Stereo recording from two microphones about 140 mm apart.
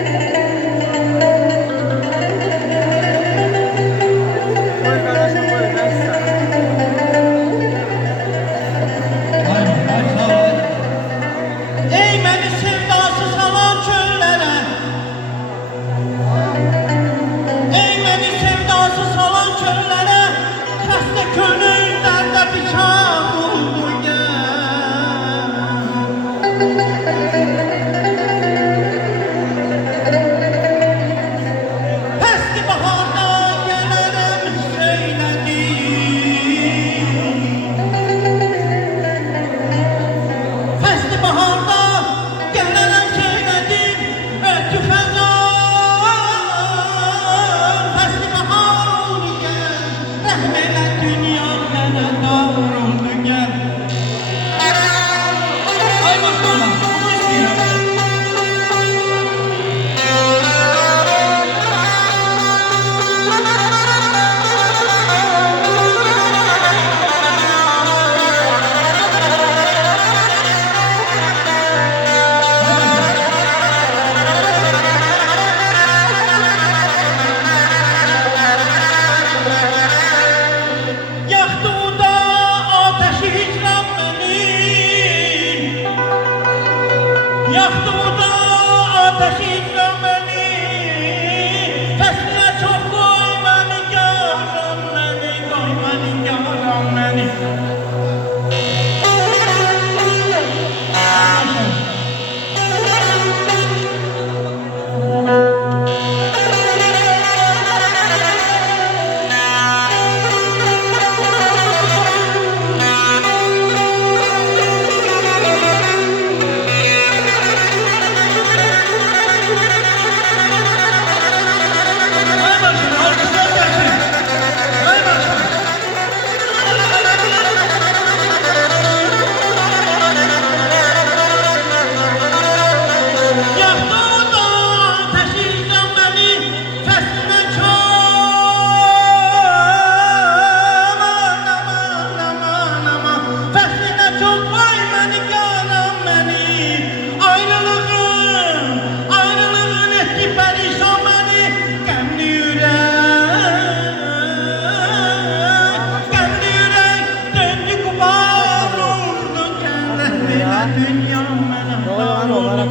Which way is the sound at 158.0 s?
40° left (ahead or behind).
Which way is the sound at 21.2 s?
40° left (ahead or behind).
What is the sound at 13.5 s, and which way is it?
Music, 35° left (ahead or behind).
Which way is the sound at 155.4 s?
45° left (ahead or behind).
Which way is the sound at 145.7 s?
35° left (ahead or behind).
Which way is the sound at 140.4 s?
30° left (ahead or behind).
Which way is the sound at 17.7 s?
35° left (ahead or behind).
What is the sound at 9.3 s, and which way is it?
Music, 40° left (ahead or behind).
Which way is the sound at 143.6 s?
30° left (ahead or behind).